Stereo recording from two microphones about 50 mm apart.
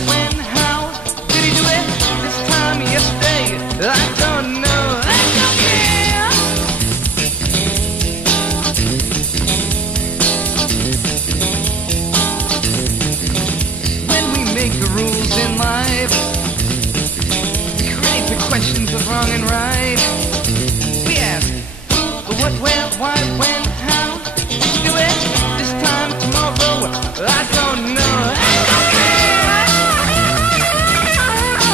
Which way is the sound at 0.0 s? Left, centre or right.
Left.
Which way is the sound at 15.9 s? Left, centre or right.
Left.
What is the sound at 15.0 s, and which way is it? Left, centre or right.
Music, left.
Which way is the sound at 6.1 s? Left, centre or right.
Left.